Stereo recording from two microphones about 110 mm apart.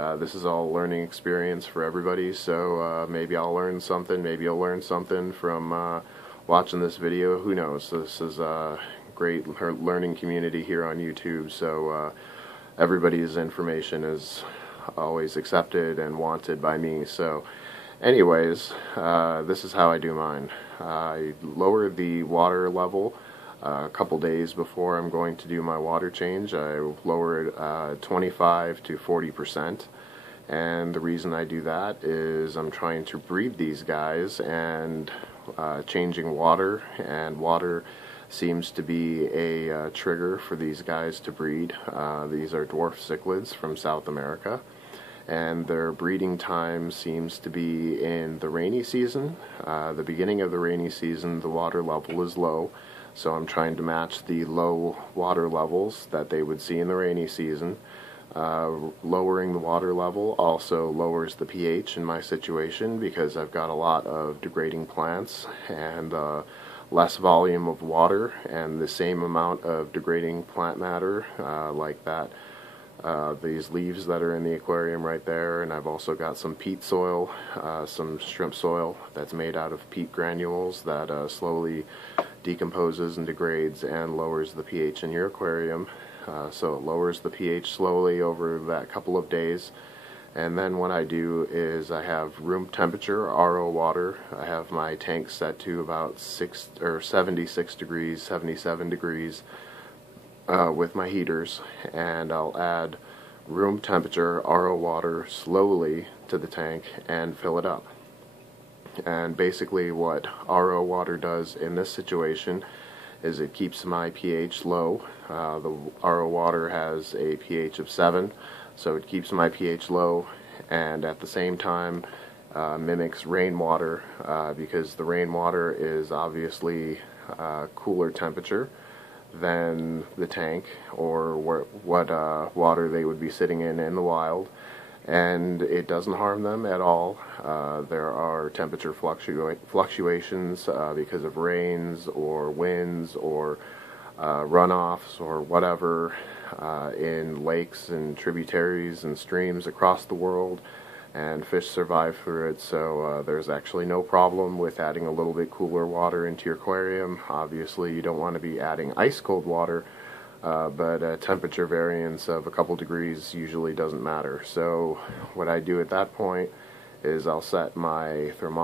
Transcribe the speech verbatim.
Uh, this is all a learning experience for everybody, so uh, maybe I'll learn something, maybe you'll learn something from uh, watching this video. Who knows? This is a great learning community here on YouTube, so uh, everybody's information is always accepted and wanted by me. So anyways, uh, this is how I do mine. I lower the water level uh, a couple days before I'm going to do my water change. I lower it uh, twenty-five to forty percent, and the reason I do that is I'm trying to breed these guys, and uh, changing water and water seems to be a uh, trigger for these guys to breed. Uh, these are dwarf cichlids from South America, and their breeding time seems to be in the rainy season. Uh, the beginning of the rainy season, the water level is low, so I'm trying to match the low water levels that they would see in the rainy season. Uh, lowering the water level also lowers the pH in my situation, because I've got a lot of degrading plants and uh, less volume of water and the same amount of degrading plant matter uh, like that. Uh, these leaves that are in the aquarium right there, and I've also got some peat soil, uh, some shrimp soil that's made out of peat granules that uh, slowly decomposes and degrades and lowers the pH in your aquarium. Uh, so it lowers the pH slowly over that couple of days. And then what I do is I have room temperature R O water. I have my tank set to about six or seventy-six degrees, seventy-seven degrees. Uh, with my heaters, and I'll add room temperature R O water slowly to the tank and fill it up. And basically what R O water does in this situation is it keeps my pH low. Uh, the R O water has a pH of seven, so it keeps my pH low, and at the same time uh, mimics rainwater, uh, because the rainwater is obviously uh, cooler temperature than the tank or wh what uh, water they would be sitting in in the wild, and it doesn't harm them at all. Uh, there are temperature fluctua fluctuations uh, because of rains or winds or uh, runoffs or whatever uh, in lakes and tributaries and streams across the world, and fish survive through it, so uh, there's actually no problem with adding a little bit cooler water into your aquarium. Obviously you don't want to be adding ice cold water, uh, but a temperature variance of a couple degrees usually doesn't matter. So what I do at that point is I'll set my thermometer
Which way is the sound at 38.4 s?
10° right (ahead or behind).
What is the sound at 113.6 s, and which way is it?
Speech, 10° right (ahead or behind).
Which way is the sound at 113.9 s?
25° right (ahead or behind).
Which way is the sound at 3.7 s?
5° right (ahead or behind).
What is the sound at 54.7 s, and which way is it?
Speech, 25° right (ahead or behind).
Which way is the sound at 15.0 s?
10° right (ahead or behind).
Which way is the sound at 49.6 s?
25° right (ahead or behind).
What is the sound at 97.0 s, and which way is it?
Speech, 10° right (ahead or behind).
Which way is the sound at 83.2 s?
25° right (ahead or behind).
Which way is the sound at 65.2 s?
15° right (ahead or behind).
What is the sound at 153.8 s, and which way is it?
Speech, 25° right (ahead or behind).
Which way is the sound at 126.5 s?
15° right (ahead or behind).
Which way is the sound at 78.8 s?
25° right (ahead or behind).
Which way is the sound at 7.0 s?
25° right (ahead or behind).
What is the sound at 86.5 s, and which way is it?
Speech, 10° right (ahead or behind).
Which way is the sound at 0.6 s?
25° right (ahead or behind).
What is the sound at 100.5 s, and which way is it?
Speech, 15° right (ahead or behind).